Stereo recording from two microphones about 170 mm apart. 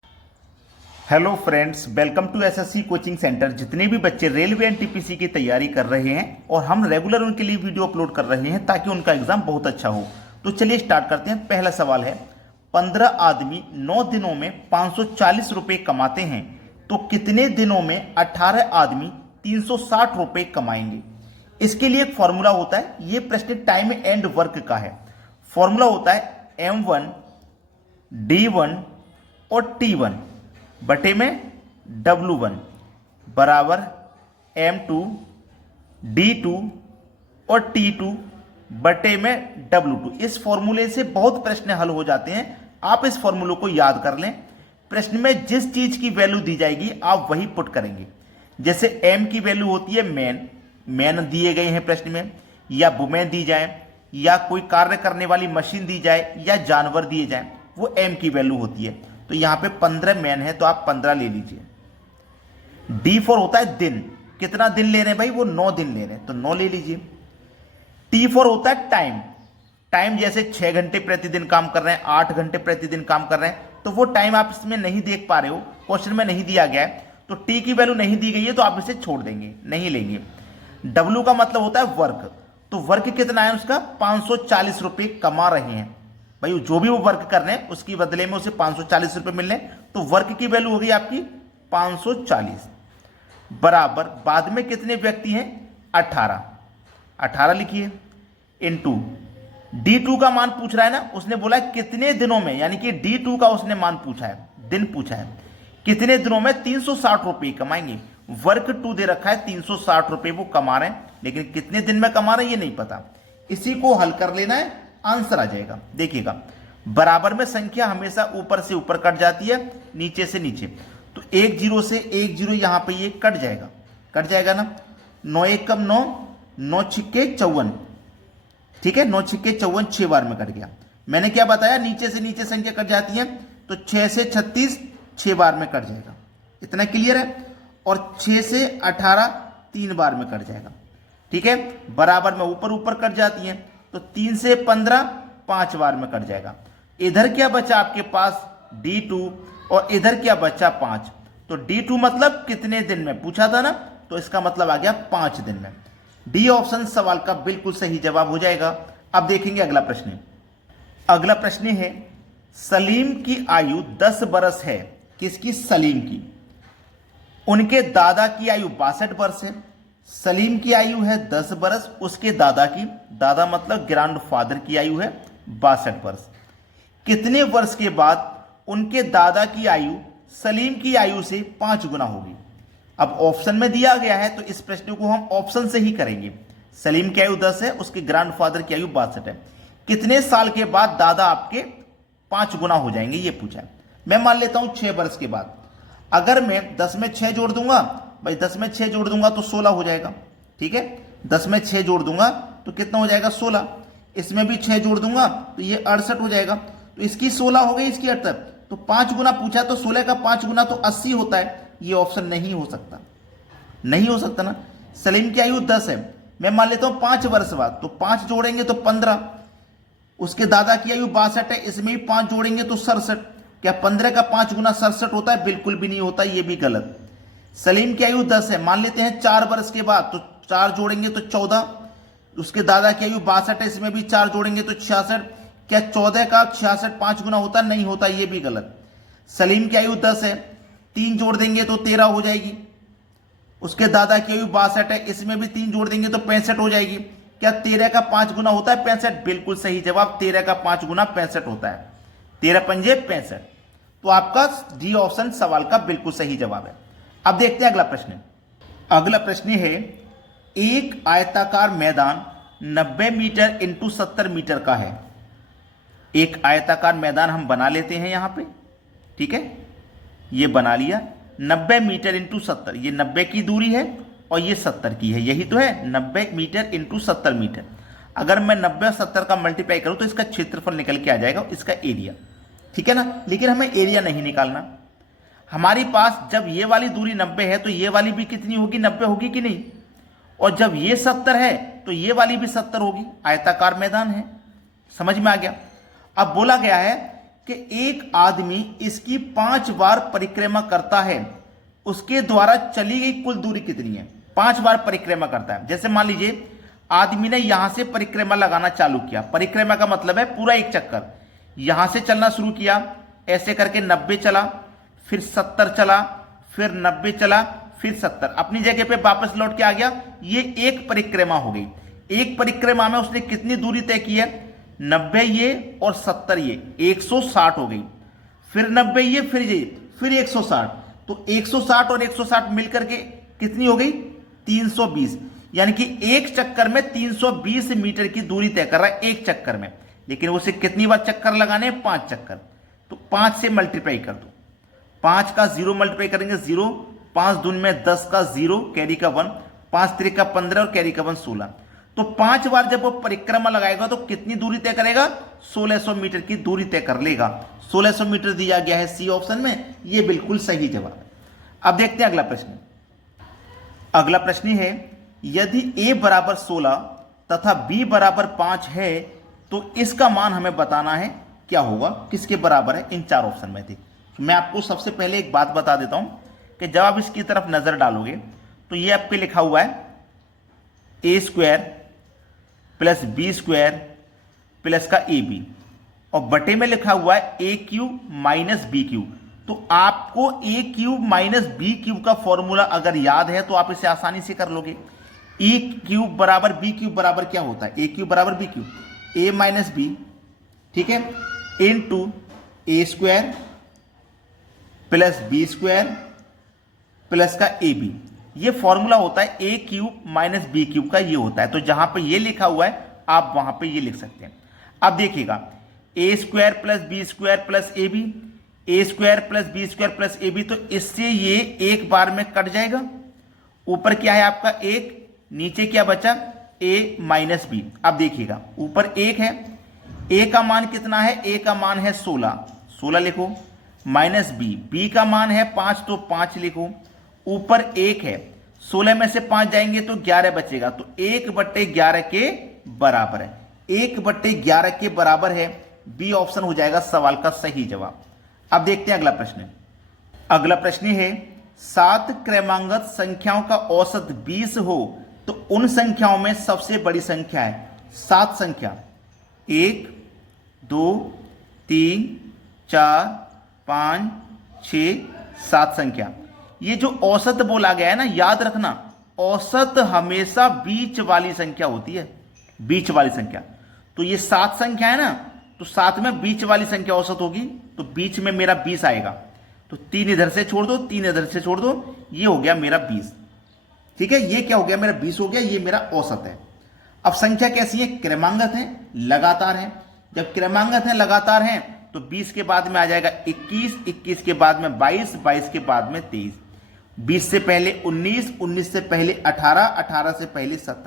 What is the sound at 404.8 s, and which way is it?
Speech, 15° right (ahead or behind).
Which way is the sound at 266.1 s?
10° right (ahead or behind).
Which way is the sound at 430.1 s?
10° right (ahead or behind).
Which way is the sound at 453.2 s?
10° right (ahead or behind).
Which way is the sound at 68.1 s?
15° right (ahead or behind).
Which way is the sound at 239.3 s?
20° right (ahead or behind).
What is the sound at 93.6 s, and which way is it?
A man's voice, 15° right (ahead or behind).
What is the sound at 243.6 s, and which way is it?
A man's voice, 20° right (ahead or behind).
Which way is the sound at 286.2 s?
10° right (ahead or behind).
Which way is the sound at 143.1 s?
15° right (ahead or behind).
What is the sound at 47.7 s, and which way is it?
A man's voice, 15° right (ahead or behind).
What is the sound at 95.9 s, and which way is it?
A man's voice, 10° right (ahead or behind).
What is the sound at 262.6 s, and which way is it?
A man's voice, 15° right (ahead or behind).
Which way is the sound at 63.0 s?
15° right (ahead or behind).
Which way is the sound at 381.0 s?
10° right (ahead or behind).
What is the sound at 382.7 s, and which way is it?
Speech, 10° right (ahead or behind).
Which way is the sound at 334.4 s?
20° right (ahead or behind).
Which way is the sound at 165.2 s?
25° right (ahead or behind).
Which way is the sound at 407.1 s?
20° right (ahead or behind).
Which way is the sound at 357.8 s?
20° right (ahead or behind).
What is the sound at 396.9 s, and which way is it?
A man's voice, 25° right (ahead or behind).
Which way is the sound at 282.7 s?
20° right (ahead or behind).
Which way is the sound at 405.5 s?
25° right (ahead or behind).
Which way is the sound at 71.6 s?
10° right (ahead or behind).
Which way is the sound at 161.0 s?
15° right (ahead or behind).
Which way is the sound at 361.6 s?
10° right (ahead or behind).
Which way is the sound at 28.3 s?
10° right (ahead or behind).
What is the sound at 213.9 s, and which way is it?
A man's voice, 20° right (ahead or behind).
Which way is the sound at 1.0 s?
15° right (ahead or behind).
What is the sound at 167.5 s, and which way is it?
A man's voice, 15° right (ahead or behind).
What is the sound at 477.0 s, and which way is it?
A man's voice, 10° right (ahead or behind).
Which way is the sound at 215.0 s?
20° right (ahead or behind).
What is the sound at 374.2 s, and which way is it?
A man's voice, 25° right (ahead or behind).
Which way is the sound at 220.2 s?
20° right (ahead or behind).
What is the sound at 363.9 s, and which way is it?
A man's voice, 15° right (ahead or behind).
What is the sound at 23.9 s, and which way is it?
A man's voice, 20° right (ahead or behind).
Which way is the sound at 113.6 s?
25° right (ahead or behind).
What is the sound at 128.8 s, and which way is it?
A man's voice, 20° right (ahead or behind).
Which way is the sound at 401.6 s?
15° right (ahead or behind).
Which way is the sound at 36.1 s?
10° right (ahead or behind).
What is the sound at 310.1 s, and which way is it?
A man's voice, 10° right (ahead or behind).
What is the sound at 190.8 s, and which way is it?
A man's voice, 15° right (ahead or behind).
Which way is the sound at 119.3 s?
15° right (ahead or behind).